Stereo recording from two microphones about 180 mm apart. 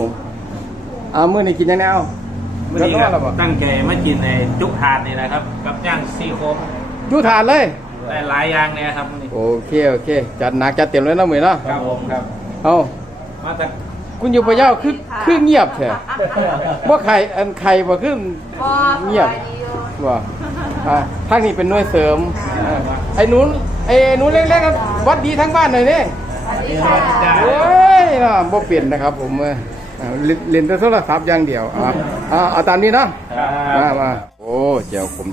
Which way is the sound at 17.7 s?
5° right (ahead or behind).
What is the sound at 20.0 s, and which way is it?
A man's voice, 5° right (ahead or behind).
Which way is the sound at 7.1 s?
5° right (ahead or behind).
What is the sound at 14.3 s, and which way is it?
A man's voice, centre (ahead or behind).